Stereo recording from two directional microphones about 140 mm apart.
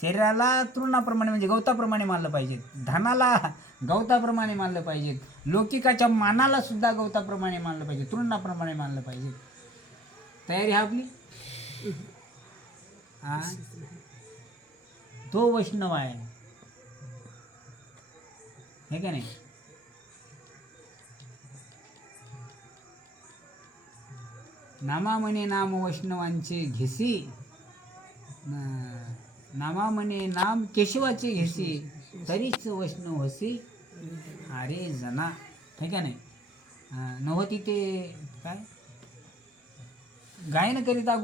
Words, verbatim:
शरीराला तृणाप्रमाणे म्हणजे गवताप्रमाणे मानलं पाहिजे, धनाला गवताप्रमाणे मानलं पाहिजे, लौकिकाच्या मानाला सुद्धा गवताप्रमाणे मानलं पाहिजे, तृणाप्रमाणे मानलं पाहिजे. तयारी आहे आपली? हा, तो वैष्णव आहे हे का नाही? नामा म्हणे नाम वैष्णवांचे घेसी, नामा म्हणे नाम केशवाचे घेसी, तरीच वैष्णव हसी अरे जना, हे का नाही? नव्हती ते काय गायन करिता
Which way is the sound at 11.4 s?
50° left (ahead or behind).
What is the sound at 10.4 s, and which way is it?
Speech, 25° left (ahead or behind).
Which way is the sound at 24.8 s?
20° left (ahead or behind).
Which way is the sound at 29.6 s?
20° left (ahead or behind).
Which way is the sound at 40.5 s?
15° left (ahead or behind).